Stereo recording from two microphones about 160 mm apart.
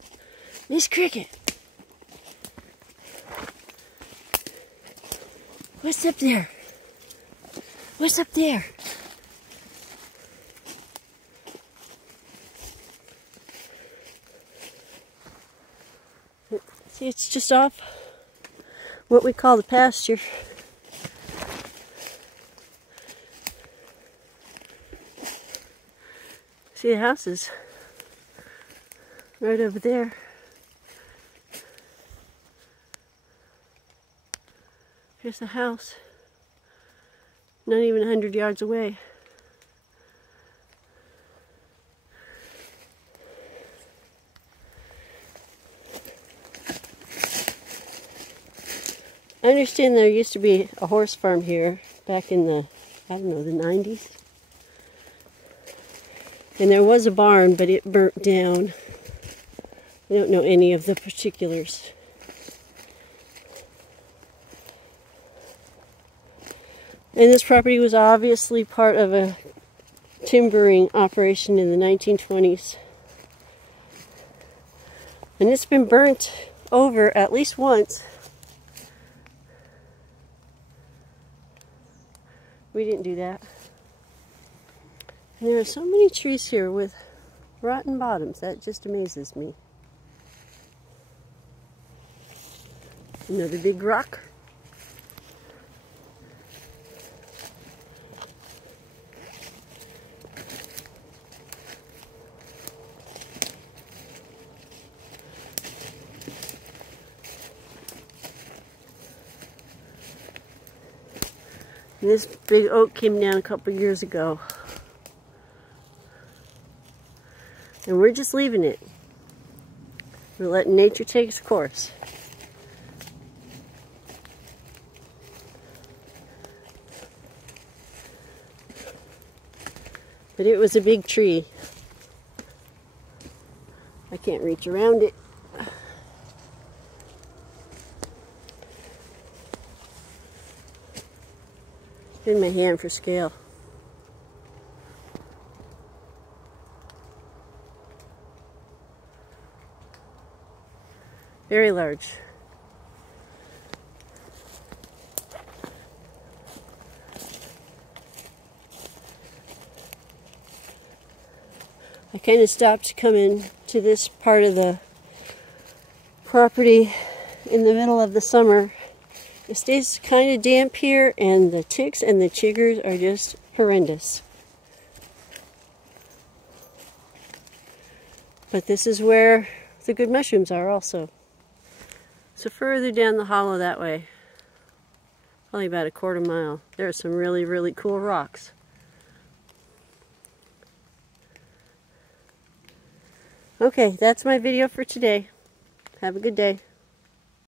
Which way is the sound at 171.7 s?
55° left (ahead or behind).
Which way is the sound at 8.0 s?
35° left (ahead or behind).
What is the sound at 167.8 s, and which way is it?
Speech, 20° left (ahead or behind).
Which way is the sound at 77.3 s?
30° left (ahead or behind).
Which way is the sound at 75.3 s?
40° left (ahead or behind).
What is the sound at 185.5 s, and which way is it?
Speech, 10° left (ahead or behind).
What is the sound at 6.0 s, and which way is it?
Speech, 90° left.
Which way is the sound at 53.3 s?
25° left (ahead or behind).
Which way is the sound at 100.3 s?
65° right (ahead or behind).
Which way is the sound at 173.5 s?
35° left (ahead or behind).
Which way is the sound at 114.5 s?
65° right (ahead or behind).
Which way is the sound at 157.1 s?
45° right (ahead or behind).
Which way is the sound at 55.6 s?
65° right (ahead or behind).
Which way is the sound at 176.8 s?
50° right (ahead or behind).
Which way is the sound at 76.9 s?
55° left (ahead or behind).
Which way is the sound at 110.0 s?
65° right (ahead or behind).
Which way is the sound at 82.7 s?
5° left (ahead or behind).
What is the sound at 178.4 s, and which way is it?
Speech, 60° left (ahead or behind).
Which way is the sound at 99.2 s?
60° right (ahead or behind).